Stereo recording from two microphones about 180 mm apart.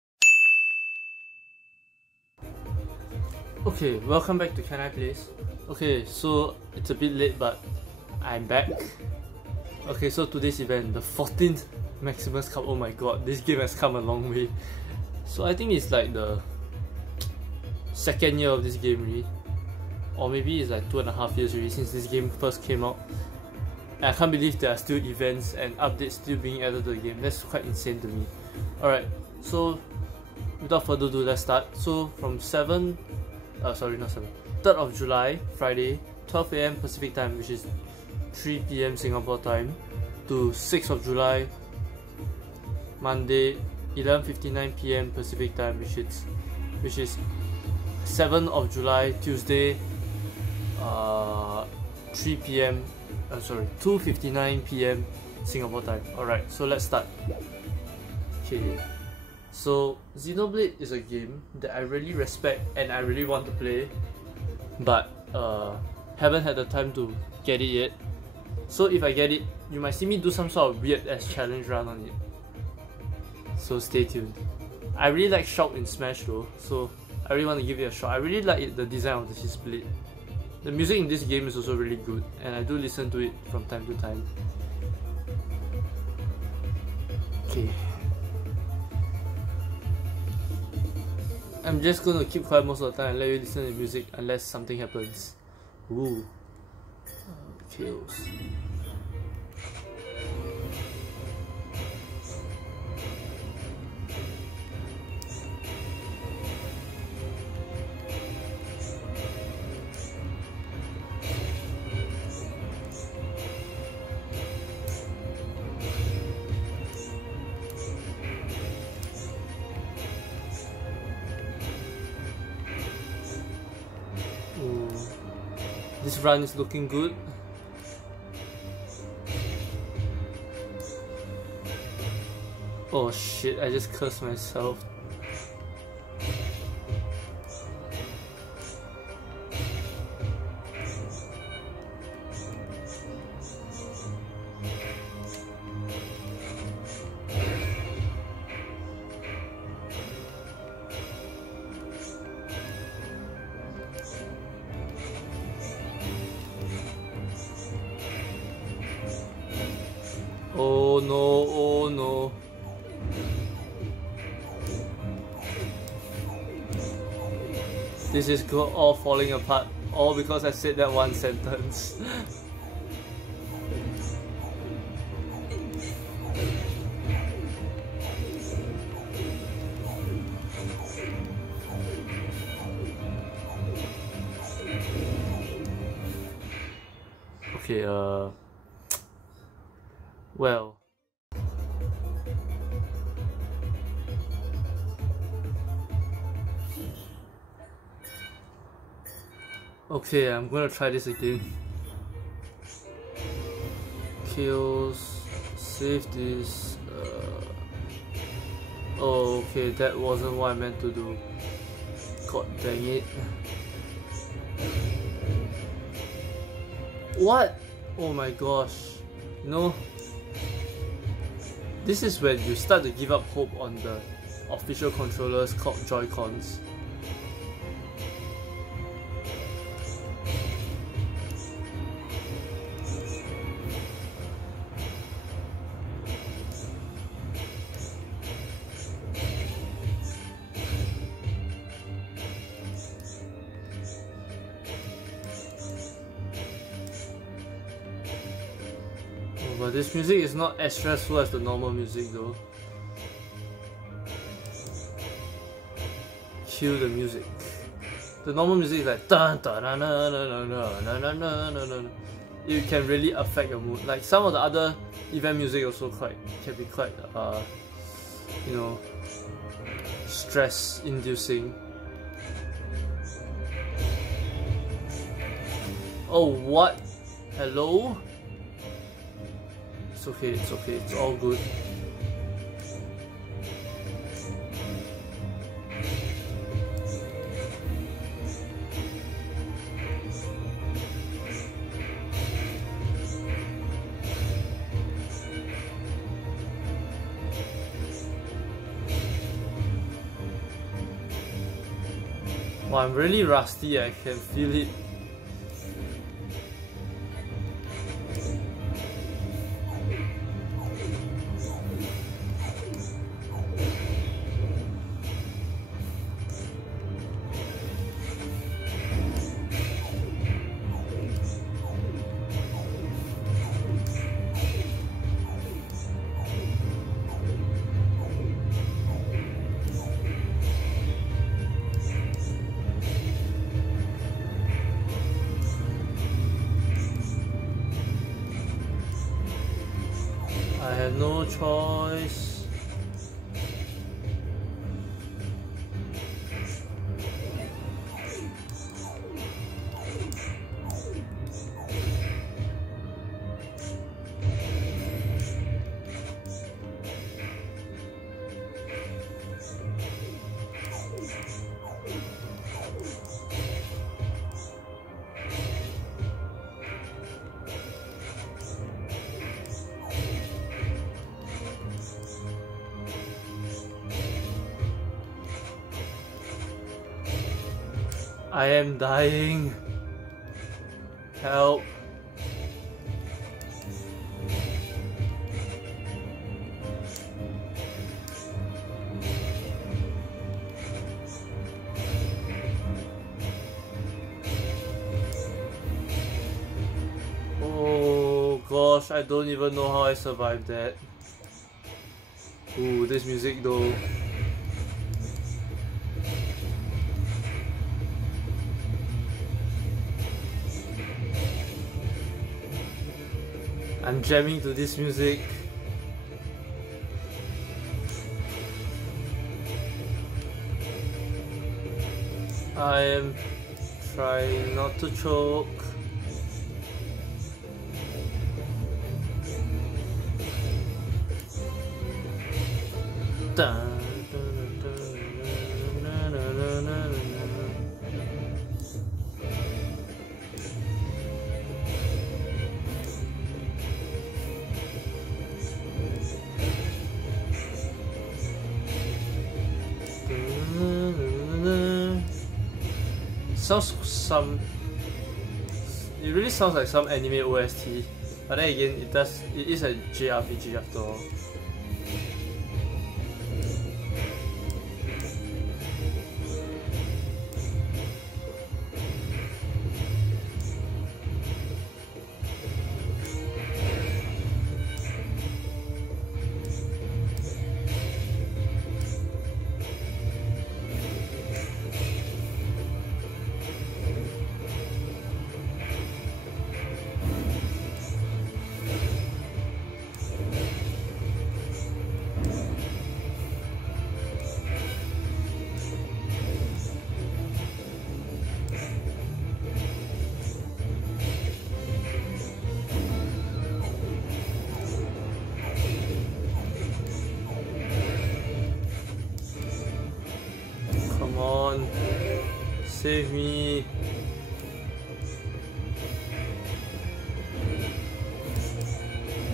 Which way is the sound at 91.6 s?
20° right (ahead or behind).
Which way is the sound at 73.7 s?
15° right (ahead or behind).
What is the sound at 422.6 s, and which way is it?
A man's voice, 15° right (ahead or behind).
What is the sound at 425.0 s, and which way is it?
Speech, 15° right (ahead or behind).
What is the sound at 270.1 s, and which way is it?
Speech, 20° right (ahead or behind).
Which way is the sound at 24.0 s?
25° right (ahead or behind).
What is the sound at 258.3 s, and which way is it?
Speech, 15° right (ahead or behind).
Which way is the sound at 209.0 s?
20° right (ahead or behind).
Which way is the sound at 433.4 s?
15° right (ahead or behind).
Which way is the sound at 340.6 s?
15° right (ahead or behind).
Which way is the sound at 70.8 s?
10° right (ahead or behind).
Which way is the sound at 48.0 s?
20° right (ahead or behind).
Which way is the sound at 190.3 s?
15° right (ahead or behind).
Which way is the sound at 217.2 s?
20° right (ahead or behind).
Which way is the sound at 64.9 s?
20° right (ahead or behind).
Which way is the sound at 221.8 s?
20° right (ahead or behind).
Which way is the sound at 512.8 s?
15° right (ahead or behind).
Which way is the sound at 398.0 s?
15° right (ahead or behind).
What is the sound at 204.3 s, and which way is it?
Speech, 15° right (ahead or behind).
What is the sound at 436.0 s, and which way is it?
Music, 15° right (ahead or behind).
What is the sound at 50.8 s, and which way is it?
A man's voice, 20° right (ahead or behind).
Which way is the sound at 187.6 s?
10° right (ahead or behind).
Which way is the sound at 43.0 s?
20° right (ahead or behind).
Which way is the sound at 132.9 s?
20° right (ahead or behind).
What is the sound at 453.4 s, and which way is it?
A man's voice, 15° right (ahead or behind).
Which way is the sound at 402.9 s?
15° right (ahead or behind).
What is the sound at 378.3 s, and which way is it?
Speech, 15° right (ahead or behind).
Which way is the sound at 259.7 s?
15° right (ahead or behind).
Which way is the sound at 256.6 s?
15° right (ahead or behind).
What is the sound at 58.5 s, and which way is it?
Speech, 15° right (ahead or behind).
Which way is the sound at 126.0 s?
20° right (ahead or behind).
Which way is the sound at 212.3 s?
20° right (ahead or behind).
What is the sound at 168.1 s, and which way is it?
A man's voice, 20° right (ahead or behind).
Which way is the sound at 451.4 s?
15° right (ahead or behind).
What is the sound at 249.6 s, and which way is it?
Speech, 20° right (ahead or behind).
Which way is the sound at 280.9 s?
15° right (ahead or behind).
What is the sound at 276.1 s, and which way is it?
Speech, 20° right (ahead or behind).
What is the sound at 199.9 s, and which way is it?
Speech, 15° right (ahead or behind).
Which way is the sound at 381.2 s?
15° right (ahead or behind).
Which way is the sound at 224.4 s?
20° right (ahead or behind).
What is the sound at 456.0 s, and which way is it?
A man's voice, 15° right (ahead or behind).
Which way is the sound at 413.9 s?
15° right (ahead or behind).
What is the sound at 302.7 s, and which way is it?
Speech, 15° right (ahead or behind).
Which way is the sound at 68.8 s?
20° right (ahead or behind).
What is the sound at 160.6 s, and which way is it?
Mantra, 20° right (ahead or behind).